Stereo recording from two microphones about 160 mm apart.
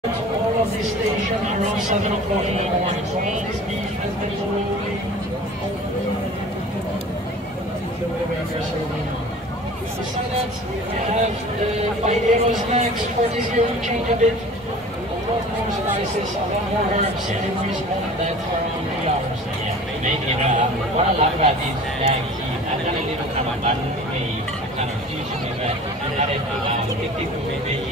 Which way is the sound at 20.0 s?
45° right (ahead or behind).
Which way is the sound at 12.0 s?
45° right (ahead or behind).